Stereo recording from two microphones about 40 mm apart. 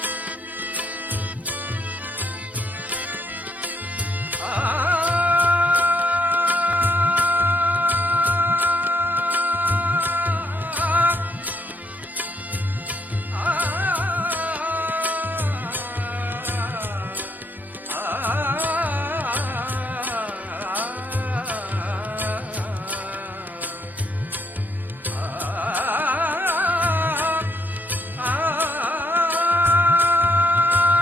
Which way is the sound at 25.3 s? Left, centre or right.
Right.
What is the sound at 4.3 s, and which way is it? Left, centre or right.
Music, right.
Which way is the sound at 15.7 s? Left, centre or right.
Right.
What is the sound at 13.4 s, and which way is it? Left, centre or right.
Music, right.